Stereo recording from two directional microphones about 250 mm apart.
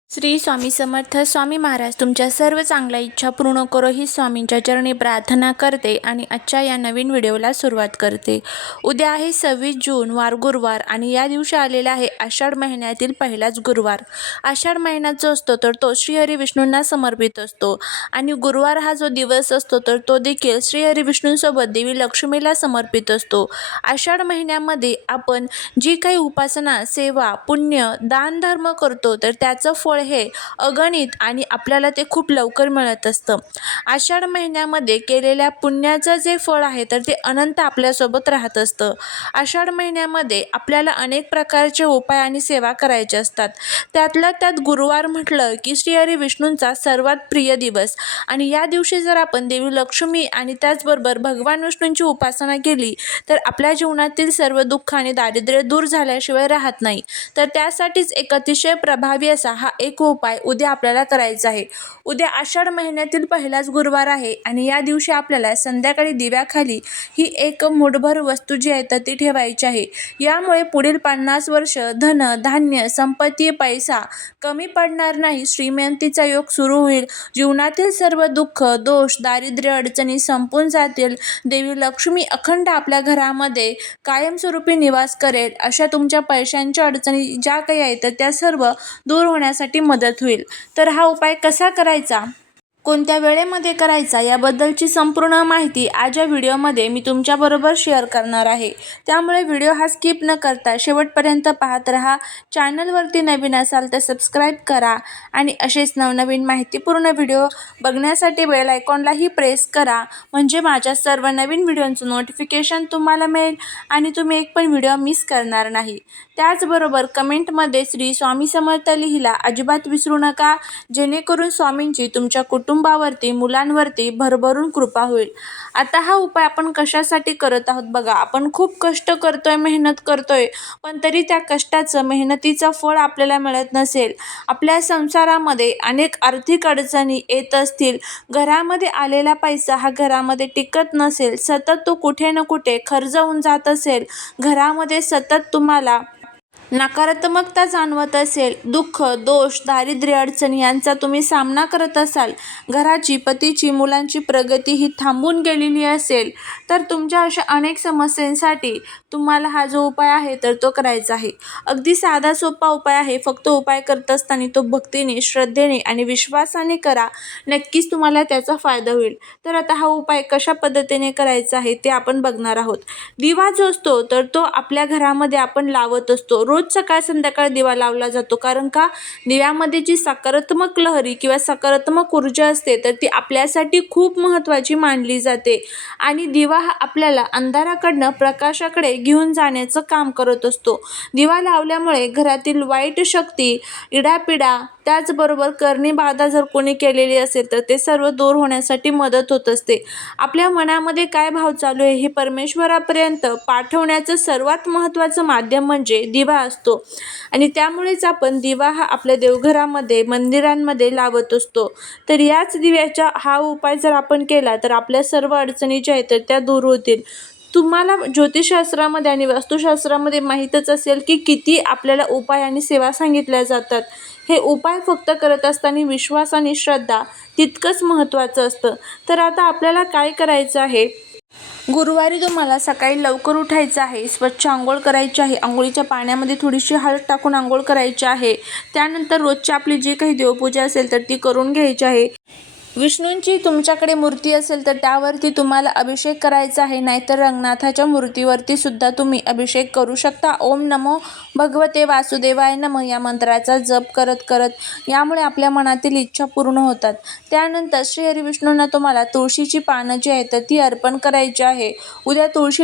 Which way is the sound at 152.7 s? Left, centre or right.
Centre.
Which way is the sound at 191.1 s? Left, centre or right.
Centre.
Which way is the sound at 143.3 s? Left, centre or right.
Centre.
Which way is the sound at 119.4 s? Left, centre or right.
Centre.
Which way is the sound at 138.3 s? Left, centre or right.
Centre.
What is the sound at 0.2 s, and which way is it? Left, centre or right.
A woman's voice, left.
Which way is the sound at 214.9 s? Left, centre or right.
Centre.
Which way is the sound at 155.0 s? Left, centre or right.
Centre.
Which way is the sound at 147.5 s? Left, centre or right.
Centre.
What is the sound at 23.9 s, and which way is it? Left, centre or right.
A woman's voice, left.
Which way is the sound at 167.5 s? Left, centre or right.
Centre.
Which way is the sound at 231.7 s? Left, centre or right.
Centre.